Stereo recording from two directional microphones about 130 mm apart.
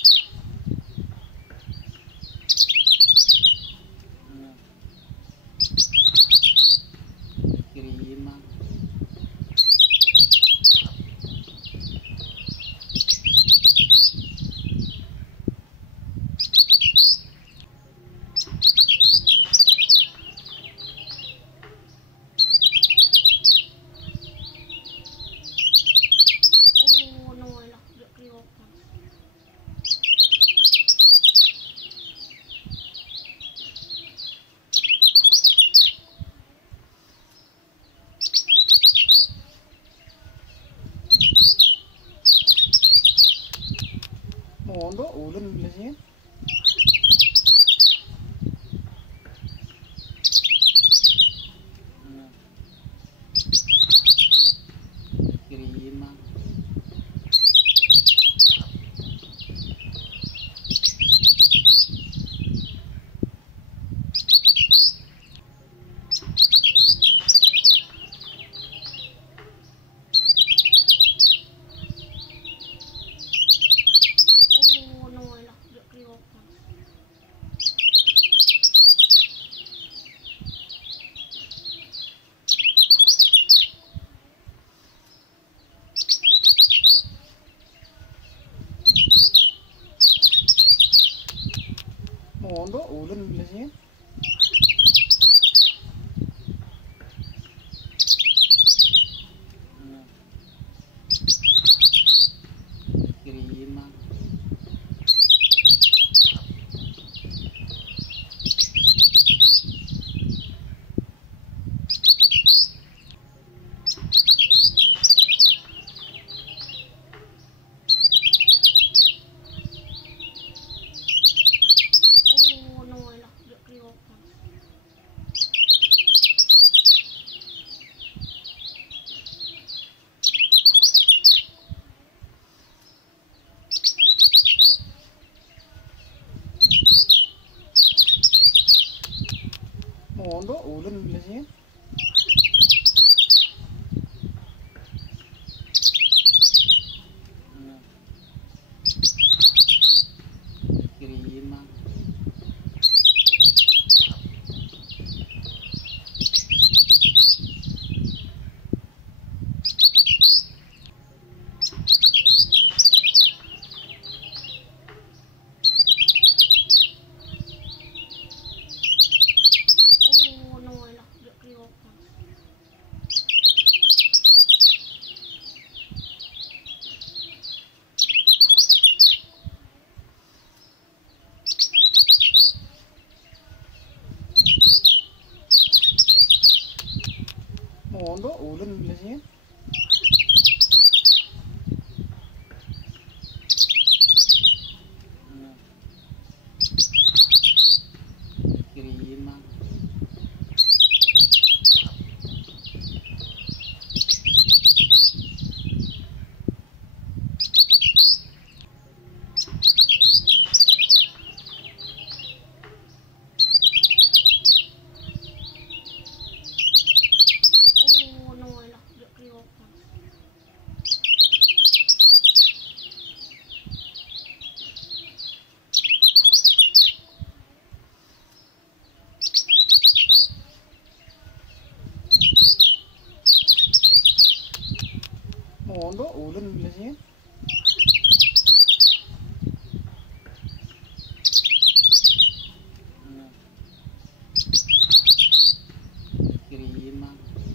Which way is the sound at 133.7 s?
30° right (ahead or behind).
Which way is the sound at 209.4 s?
30° right (ahead or behind).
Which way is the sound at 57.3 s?
30° right (ahead or behind).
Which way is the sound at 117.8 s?
30° right (ahead or behind).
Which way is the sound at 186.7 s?
15° left (ahead or behind).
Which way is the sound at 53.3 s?
30° right (ahead or behind).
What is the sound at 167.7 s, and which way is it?
Bird, 30° right (ahead or behind).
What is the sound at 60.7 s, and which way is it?
Chirp, 30° right (ahead or behind).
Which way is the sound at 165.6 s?
30° right (ahead or behind).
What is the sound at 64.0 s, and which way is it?
Chirp, 30° right (ahead or behind).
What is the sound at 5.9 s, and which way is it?
Chirp, 25° right (ahead or behind).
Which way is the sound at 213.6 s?
30° right (ahead or behind).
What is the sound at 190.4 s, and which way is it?
Bird, 30° right (ahead or behind).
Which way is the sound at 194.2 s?
30° right (ahead or behind).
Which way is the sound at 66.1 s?
30° right (ahead or behind).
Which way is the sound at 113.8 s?
30° right (ahead or behind).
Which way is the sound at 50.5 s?
30° right (ahead or behind).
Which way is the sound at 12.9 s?
30° right (ahead or behind).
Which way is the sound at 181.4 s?
25° right (ahead or behind).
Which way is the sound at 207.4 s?
30° right (ahead or behind).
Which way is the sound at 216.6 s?
25° right (ahead or behind).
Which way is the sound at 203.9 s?
30° right (ahead or behind).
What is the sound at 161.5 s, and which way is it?
Bird, 30° right (ahead or behind).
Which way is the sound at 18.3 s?
25° right (ahead or behind).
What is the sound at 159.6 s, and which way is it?
Chirp, 25° right (ahead or behind).